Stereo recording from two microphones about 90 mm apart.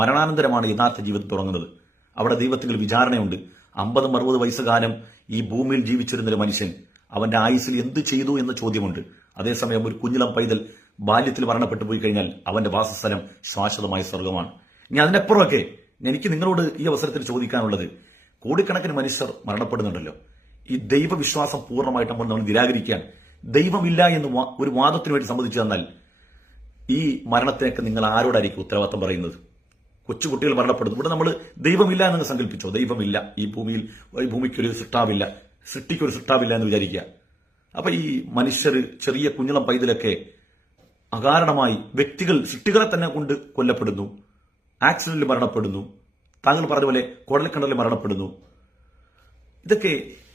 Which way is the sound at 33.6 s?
30° left (ahead or behind).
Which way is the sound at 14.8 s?
20° left (ahead or behind).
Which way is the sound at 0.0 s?
30° left (ahead or behind).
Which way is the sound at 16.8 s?
25° left (ahead or behind).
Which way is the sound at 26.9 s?
25° left (ahead or behind).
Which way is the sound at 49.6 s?
25° left (ahead or behind).